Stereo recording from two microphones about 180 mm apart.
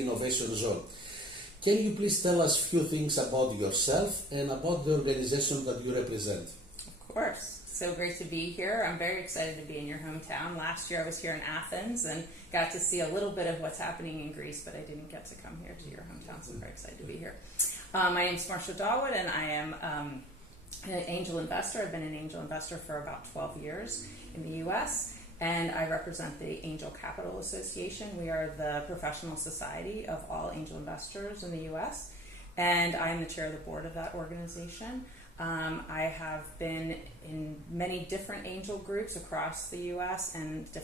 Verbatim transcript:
Innovation Zone. Can you please tell us a few things about yourself and about the organization that you represent? Of course. So great to be here. I'm very excited to be in your hometown. Last year I was here in Athens and got to see a little bit of what's happening in Greece, but I didn't get to come here to your hometown, so I'm very excited to be here. Um, my name is Marcia Dawood, and I am um, an angel investor. I've been an angel investor for about twelve years in the U S, and I represent the Angel Capital Association. We are the professional society of all angel investors in the U S, and I am the chair of the board of that organization. Um, I have been in many different angel groups across the U S and different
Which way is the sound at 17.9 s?
15° left (ahead or behind).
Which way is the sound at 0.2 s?
25° right (ahead or behind).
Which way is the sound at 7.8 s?
15° left (ahead or behind).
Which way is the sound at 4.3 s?
25° right (ahead or behind).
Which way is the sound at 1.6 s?
25° right (ahead or behind).